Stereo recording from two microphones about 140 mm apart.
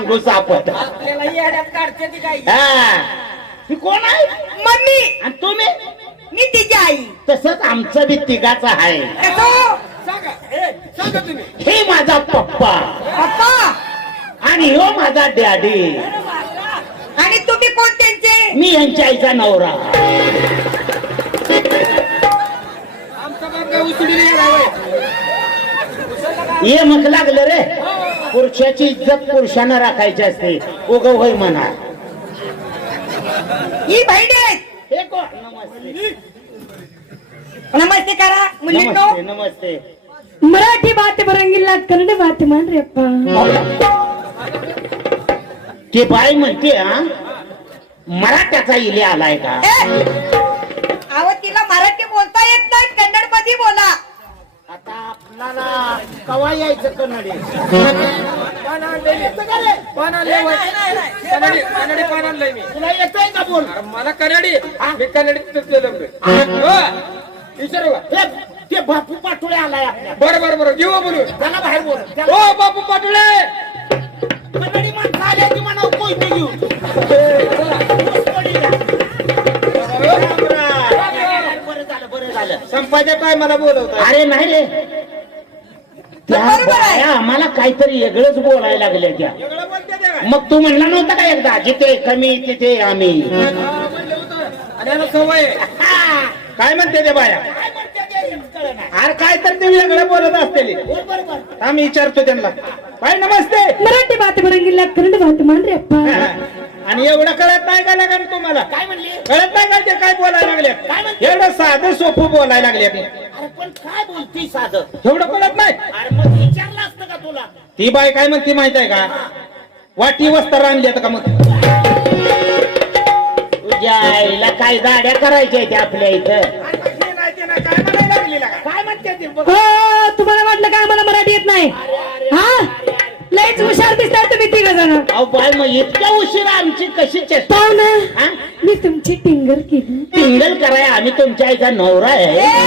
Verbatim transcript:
सापट आपल्याला येड्यात काढते ती काय ती कोण आहे मम्मी आणि तुम्ही मी तिची आई तसंच आमचं बी तिघाचं आहे सांगा सांगा तुम्ही हे माझा पप्पा पप्पा आणि हो माझा डॅडी आणि तुम्ही कोण त्यांचे मी यांच्या आईचा नवरा आमचा बाप काय उचलून ये मग लागलं रे पुरुषाची इज्जत पुरुषांना राखायची असते उग होय म्हणा ही बहीण हे कोण नमस्ते नमस्ते करा मुलींनो नमस्ते मराठी बात बरंगीला कन्नड बात मान रे अप्पा की बाई म्हणते हा मराठ्याचा इले आलाय का अहो तिला मराठी बोलता येत नाही कन्नड मध्ये बोला आता आपल्याला कवा यायचं कन्नडी कन्नडी पानालय मी तुला येतंय का बोल मला कन्नडी मी कन्नडी विचारू का ते बापू पाटोळे आलाय आपल्या बरं बरं बरं घेऊ बोलू त्याला बाहेर बोल हो बापू पाटोळे कन्नडी माणसं आल्याची म्हणा कोयते घेऊ बरं झालं संपादक काय मला बोलवत अरे नाही रे आम्हाला काहीतरी वेगळंच बोलायला लागले त्या मग तू म्हणला नव्हता का एकदा जिथे कमी तिथे आम्ही सवय काय म्हणते ते बाया अरे काय तर ते वेगळं बोलत असते आम्ही विचारतो त्यांना बाय नमस्ते मराठी बात बरंगीला कन्नड बात मान रे अप्पा आणि एवढं कळत नाही का लागण तुम्हाला काय म्हणली कळत नाही का ते काय बोलायला लागले काय एवढं साधं सोपं बोलायला लागले ते अरे पण काय बोलती साधं एवढं कळत नाही अरे मग विचारलं असतं का तुला ती बाई काय म्हणती माहित आहे का वाटी वस्त्र आणली का मग तुझ्या काय गाड्या करायच्या ते आपल्या इथं काय म्हणते तुम्हाला वाटलं काय मला मराठी येत नाही हा लयच हुशार दिसताय तुम्ही तिघ जण अहो बाय मग इतक्या उशिरा आमची कशी चेष्टा मी तुमची टिंगल केली टिंगल कराय आम्ही तुमच्या आईचा नवरा आहे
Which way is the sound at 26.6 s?
40° left (ahead or behind).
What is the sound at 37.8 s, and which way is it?
A man's voice, 35° left (ahead or behind).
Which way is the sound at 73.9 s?
35° left (ahead or behind).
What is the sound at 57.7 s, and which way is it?
Speech, 35° left (ahead or behind).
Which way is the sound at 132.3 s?
35° left (ahead or behind).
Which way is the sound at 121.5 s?
35° left (ahead or behind).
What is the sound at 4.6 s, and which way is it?
A woman's voice, 35° left (ahead or behind).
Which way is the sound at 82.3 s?
35° left (ahead or behind).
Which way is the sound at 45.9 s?
35° left (ahead or behind).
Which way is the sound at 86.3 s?
35° left (ahead or behind).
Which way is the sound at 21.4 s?
35° left (ahead or behind).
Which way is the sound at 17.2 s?
35° left (ahead or behind).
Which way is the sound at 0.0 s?
35° left (ahead or behind).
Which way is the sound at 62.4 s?
35° left (ahead or behind).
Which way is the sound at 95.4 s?
35° left (ahead or behind).